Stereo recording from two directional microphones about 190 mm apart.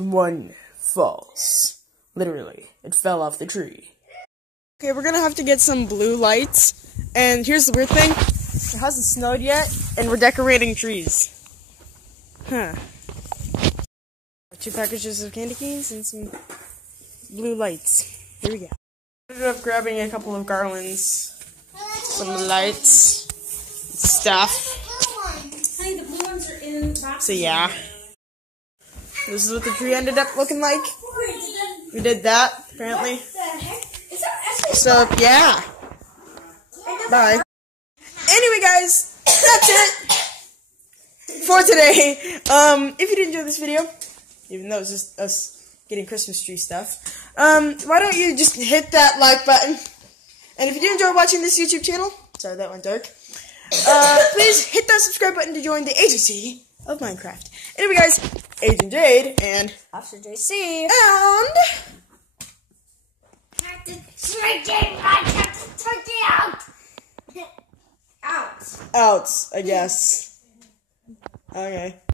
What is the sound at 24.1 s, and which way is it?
Speech, centre (ahead or behind).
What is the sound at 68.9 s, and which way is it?
Speech, 50° left (ahead or behind).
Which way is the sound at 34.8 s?
75° left (ahead or behind).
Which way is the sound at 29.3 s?
5° right (ahead or behind).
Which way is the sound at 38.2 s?
Centre (ahead or behind).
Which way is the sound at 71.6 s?
60° left (ahead or behind).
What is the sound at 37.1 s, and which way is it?
Speech, 90° left.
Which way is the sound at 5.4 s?
80° left.